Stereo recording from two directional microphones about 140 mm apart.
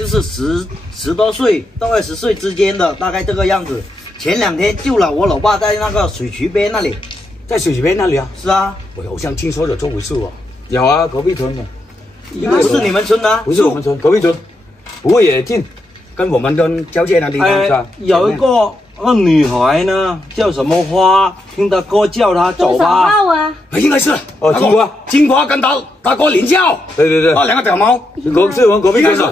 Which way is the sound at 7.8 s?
20° left (ahead or behind).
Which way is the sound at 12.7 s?
5° left (ahead or behind).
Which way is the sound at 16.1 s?
10° left (ahead or behind).